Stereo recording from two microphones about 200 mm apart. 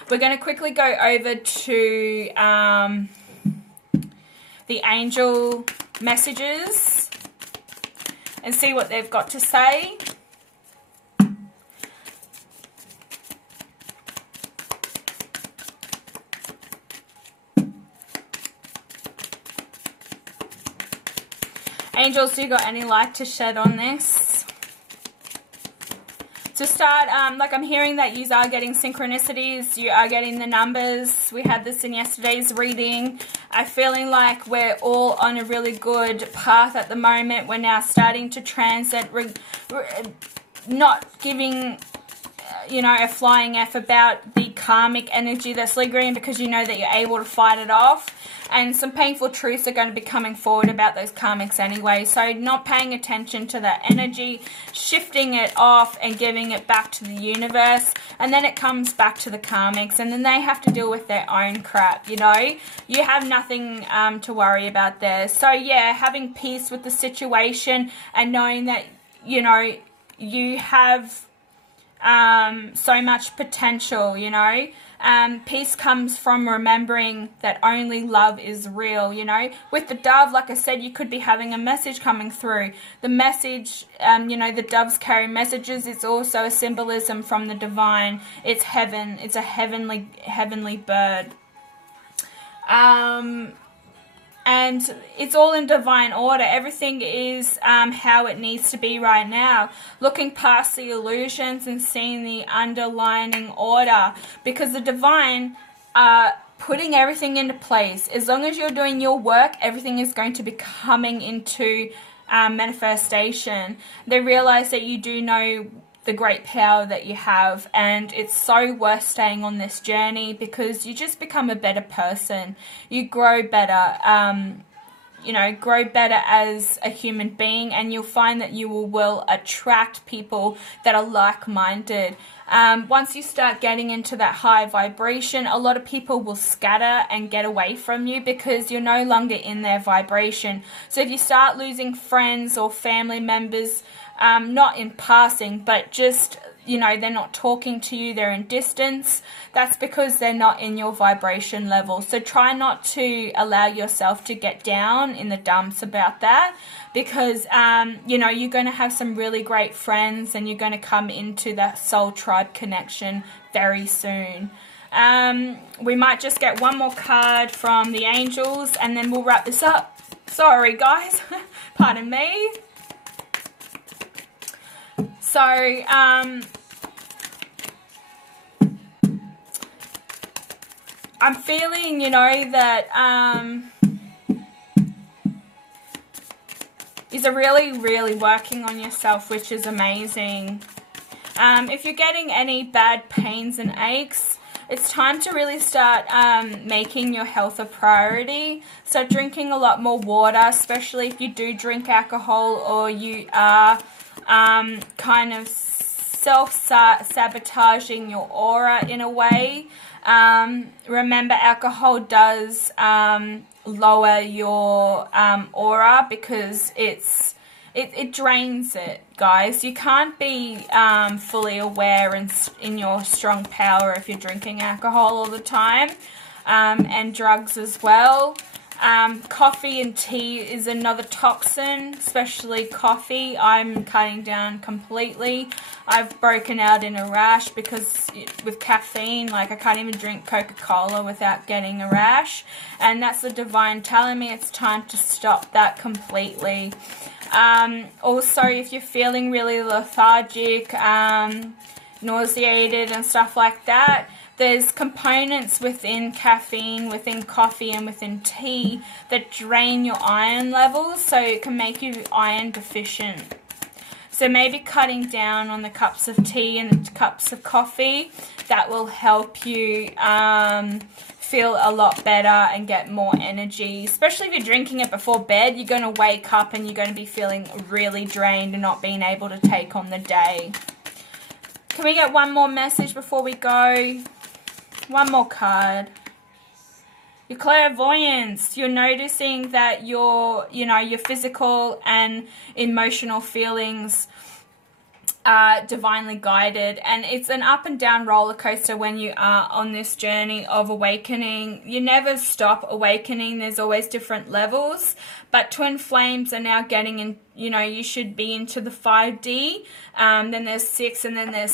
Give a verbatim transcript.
We're going to quickly go over to um, the angel messages and see what they've got to say. Angels, do you got any light to shed on this? To start, um, like I'm hearing that you are getting synchronicities, you are getting the numbers. We had this in yesterday's reading. I'm feeling like we're all on a really good path at the moment. We're now starting to transit, re re not giving, you know, a flying F about the karmic energy that's lingering, because you know that you're able to fight it off. And some painful truths are going to be coming forward about those karmics anyway. So not paying attention to that energy, shifting it off and giving it back to the universe. And then it comes back to the karmics. And then they have to deal with their own crap, you know. You have nothing um, to worry about there. So yeah, having peace with the situation and knowing that, you know, you have um, so much potential, you know. Um, peace comes from remembering that only love is real, you know. With the dove, like I said, you could be having a message coming through. The message, um, you know, the doves carry messages. It's also a symbolism from the divine. It's heaven. It's a heavenly, heavenly bird. Um... And it's all in divine order. Everything is um, how it needs to be right now. Looking past the illusions and seeing the underlying order. Because the divine are putting everything into place. As long as you're doing your work, everything is going to be coming into um, manifestation. They realize that you do know the great power that you have, and it's so worth staying on this journey, because you just become a better person. You grow better, um, you know, grow better as a human being, and you'll find that you will, will attract people that are like-minded. Um, once you start getting into that high vibration, a lot of people will scatter and get away from you because you're no longer in their vibration. So if you start losing friends or family members, um, not in passing, but just, you know, they're not talking to you, they're in distance, that's because they're not in your vibration level. So try not to allow yourself to get down in the dumps about that, because, um, you know, you're going to have some really great friends and you're going to come into that soul tribe connection very soon. Um, we might just get one more card from the angels and then we'll wrap this up. Sorry, guys. Pardon me. So, um, I'm feeling, you know, that um, you're really, really working on yourself, which is amazing. Um, if you're getting any bad pains and aches, it's time to really start um, making your health a priority. Start drinking a lot more water, especially if you do drink alcohol or you are um, kind of self-sabotaging your aura in a way. Um, remember, alcohol does um, lower your um, aura because it's It, it drains it, guys. You can't be um, fully aware and in your strong power if you're drinking alcohol all the time, um, and drugs as well. Um, coffee and tea is another toxin, especially coffee. I'm cutting down completely. I've broken out in a rash because it, with caffeine, like I can't even drink Coca-Cola without getting a rash. And that's the divine telling me it's time to stop that completely. Um, also, if you're feeling really lethargic, um, nauseated and stuff like that, there's components within caffeine, within coffee and within tea that drain your iron levels, so it can make you iron deficient. So maybe cutting down on the cups of tea and the cups of coffee, that will help you um, feel a lot better and get more energy. Especially if you're drinking it before bed, you're going to wake up and you're going to be feeling really drained and not being able to take on the day. Can we get one more message before we go? One more card. Your clairvoyance. You're noticing that your, you know, your physical and emotional feelings are divinely guided, and it's an up and down roller coaster when you are on this journey of awakening. You never stop awakening. There's always different levels, but twin flames are now getting in, you know, you should be into the five D, um, then there's six, and then there's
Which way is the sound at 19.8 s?
25° right (ahead or behind).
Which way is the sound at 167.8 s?
25° right (ahead or behind).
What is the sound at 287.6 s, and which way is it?
A woman's voice, 25° right (ahead or behind).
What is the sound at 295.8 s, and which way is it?
A woman's voice, 25° right (ahead or behind).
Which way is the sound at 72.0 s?
25° right (ahead or behind).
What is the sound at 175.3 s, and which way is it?
Speech, 25° right (ahead or behind).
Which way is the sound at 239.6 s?
25° right (ahead or behind).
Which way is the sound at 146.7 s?
25° right (ahead or behind).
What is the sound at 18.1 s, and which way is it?
Shuffling cards, 20° right (ahead or behind).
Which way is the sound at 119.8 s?
25° right (ahead or behind).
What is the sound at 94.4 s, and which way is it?
A woman's voice, 25° right (ahead or behind).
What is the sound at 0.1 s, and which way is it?
Speech, 25° right (ahead or behind).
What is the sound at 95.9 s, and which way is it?
A woman's voice, 25° right (ahead or behind).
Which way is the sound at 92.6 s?
30° right (ahead or behind).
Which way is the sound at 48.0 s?
25° right (ahead or behind).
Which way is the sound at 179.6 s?
25° right (ahead or behind).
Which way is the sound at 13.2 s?
25° right (ahead or behind).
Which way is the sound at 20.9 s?
25° right (ahead or behind).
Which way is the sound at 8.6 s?
25° right (ahead or behind).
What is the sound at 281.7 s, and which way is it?
Speech, 20° right (ahead or behind).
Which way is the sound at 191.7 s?
25° right (ahead or behind).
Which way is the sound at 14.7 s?
25° right (ahead or behind).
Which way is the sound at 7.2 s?
25° right (ahead or behind).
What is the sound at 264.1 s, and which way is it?
Speech, 25° right (ahead or behind).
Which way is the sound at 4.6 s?
25° right (ahead or behind).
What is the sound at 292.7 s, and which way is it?
A woman's voice, 30° right (ahead or behind).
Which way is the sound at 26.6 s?
25° right (ahead or behind).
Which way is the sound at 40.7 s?
25° right (ahead or behind).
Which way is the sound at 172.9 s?
25° right (ahead or behind).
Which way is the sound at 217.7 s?
25° right (ahead or behind).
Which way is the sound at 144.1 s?
25° right (ahead or behind).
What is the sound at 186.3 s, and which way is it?
Speech, 25° right (ahead or behind).